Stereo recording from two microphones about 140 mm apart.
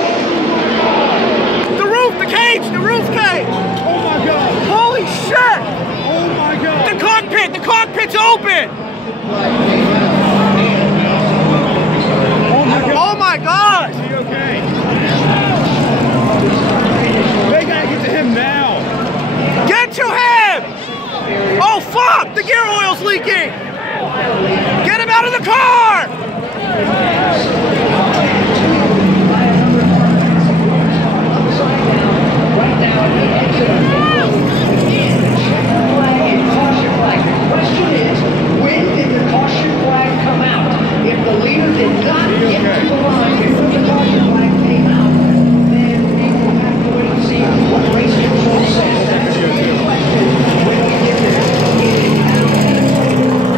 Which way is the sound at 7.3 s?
Centre (ahead or behind).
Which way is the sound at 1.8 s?
10° right (ahead or behind).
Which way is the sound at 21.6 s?
5° right (ahead or behind).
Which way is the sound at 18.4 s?
90° left.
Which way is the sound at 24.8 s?
Centre (ahead or behind).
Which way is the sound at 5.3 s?
20° left (ahead or behind).